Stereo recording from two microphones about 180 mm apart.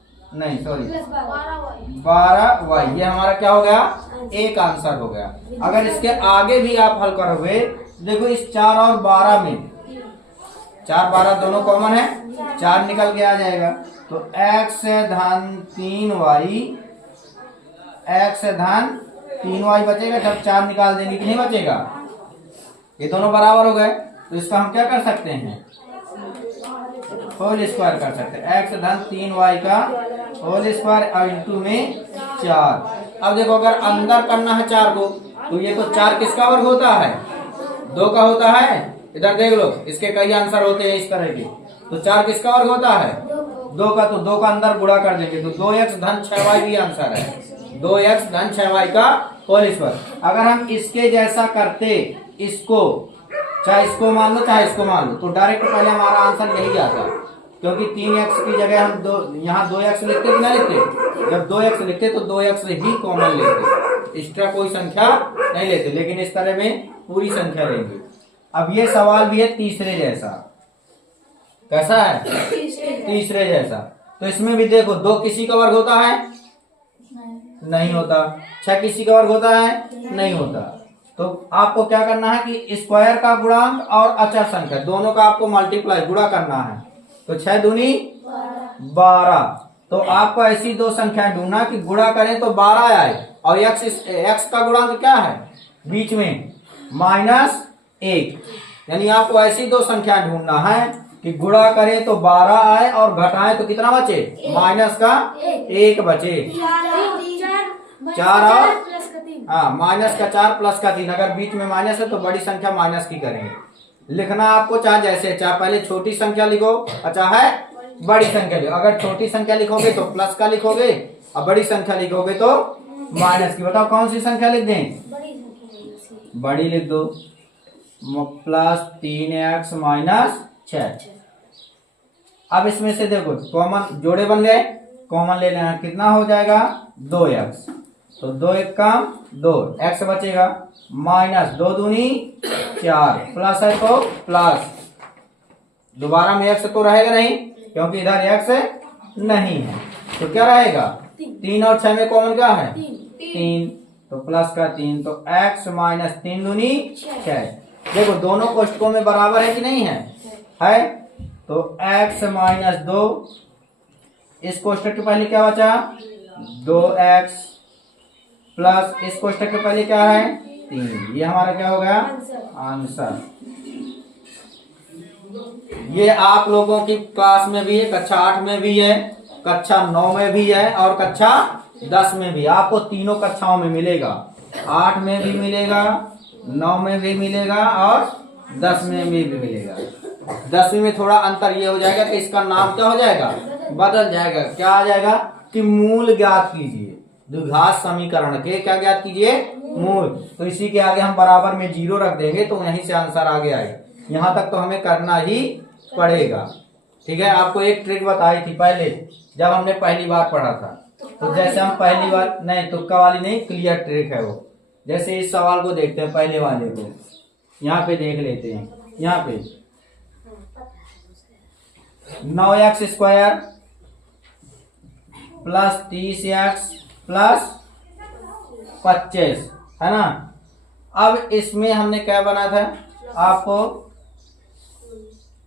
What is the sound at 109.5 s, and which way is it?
Speech, 20° left (ahead or behind).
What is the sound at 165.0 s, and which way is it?
Speech, 10° left (ahead or behind).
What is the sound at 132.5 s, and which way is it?
Speech, 15° left (ahead or behind).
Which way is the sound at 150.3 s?
15° left (ahead or behind).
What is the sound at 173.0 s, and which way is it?
Speech, 10° left (ahead or behind).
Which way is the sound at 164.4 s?
15° left (ahead or behind).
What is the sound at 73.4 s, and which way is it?
A man's voice, 20° left (ahead or behind).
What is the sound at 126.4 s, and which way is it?
Speech, 15° left (ahead or behind).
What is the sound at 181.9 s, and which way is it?
Speech, 20° left (ahead or behind).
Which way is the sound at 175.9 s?
25° left (ahead or behind).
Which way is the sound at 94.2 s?
25° left (ahead or behind).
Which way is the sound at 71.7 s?
25° left (ahead or behind).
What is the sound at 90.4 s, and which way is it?
A man's voice, 10° left (ahead or behind).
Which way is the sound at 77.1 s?
40° left (ahead or behind).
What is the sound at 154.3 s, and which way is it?
Speech, 15° left (ahead or behind).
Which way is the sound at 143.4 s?
15° left (ahead or behind).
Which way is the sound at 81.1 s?
15° left (ahead or behind).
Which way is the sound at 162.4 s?
10° left (ahead or behind).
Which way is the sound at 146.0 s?
15° left (ahead or behind).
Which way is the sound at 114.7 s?
20° left (ahead or behind).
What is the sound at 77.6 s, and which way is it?
A man's voice, 20° left (ahead or behind).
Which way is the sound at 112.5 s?
20° left (ahead or behind).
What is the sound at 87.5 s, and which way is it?
A man's voice, 20° left (ahead or behind).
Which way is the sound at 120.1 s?
20° left (ahead or behind).